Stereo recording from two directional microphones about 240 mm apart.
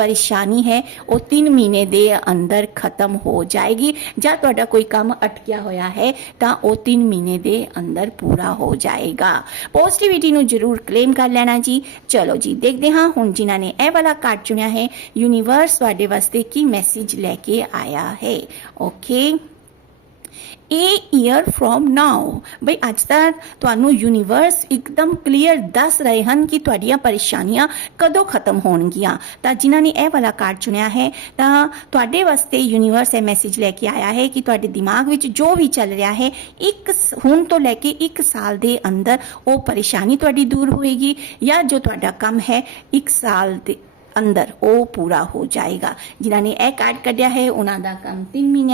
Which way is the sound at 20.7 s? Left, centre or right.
Right.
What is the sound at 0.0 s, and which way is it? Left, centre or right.
A woman's voice, right.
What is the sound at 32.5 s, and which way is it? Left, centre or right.
A woman's voice, right.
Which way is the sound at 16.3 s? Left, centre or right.
Right.